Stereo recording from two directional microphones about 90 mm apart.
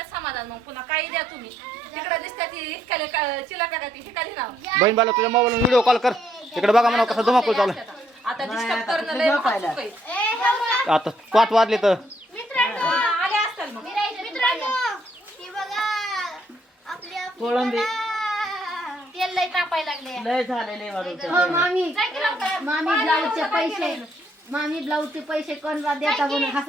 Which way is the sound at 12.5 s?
10° left (ahead or behind).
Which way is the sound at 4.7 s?
45° right (ahead or behind).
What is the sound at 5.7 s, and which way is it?
A man's voice, centre (ahead or behind).